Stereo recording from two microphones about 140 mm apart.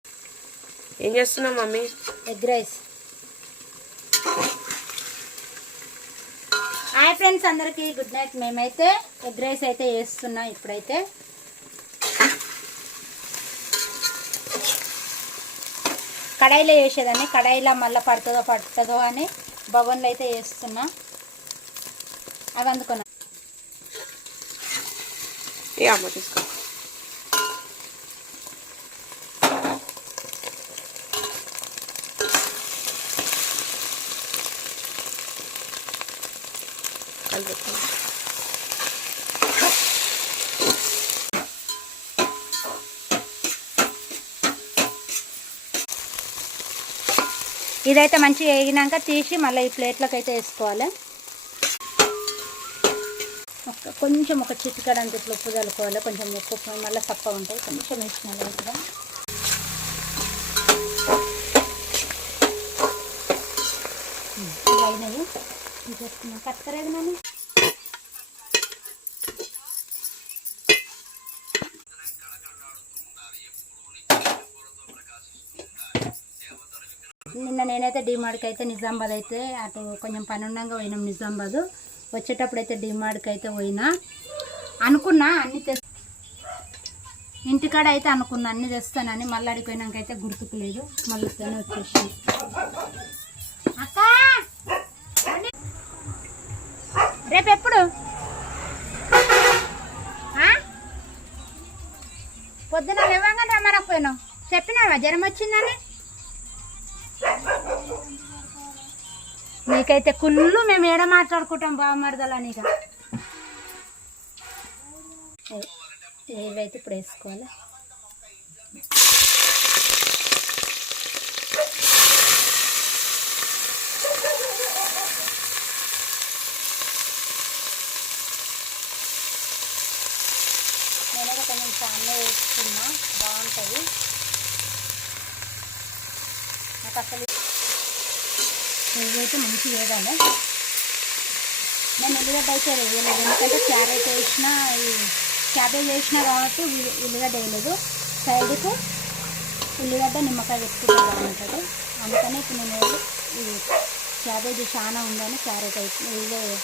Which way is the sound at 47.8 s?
Centre (ahead or behind).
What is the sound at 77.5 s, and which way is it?
A woman's voice, 15° left (ahead or behind).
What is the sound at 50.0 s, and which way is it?
Frying, 20° left (ahead or behind).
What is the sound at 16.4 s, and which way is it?
Stir, 45° left (ahead or behind).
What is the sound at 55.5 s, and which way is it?
Frying, 25° left (ahead or behind).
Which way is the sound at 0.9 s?
10° left (ahead or behind).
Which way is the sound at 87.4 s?
15° left (ahead or behind).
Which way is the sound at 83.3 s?
40° left (ahead or behind).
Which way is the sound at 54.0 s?
40° left (ahead or behind).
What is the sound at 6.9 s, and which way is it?
A child's voice, 30° left (ahead or behind).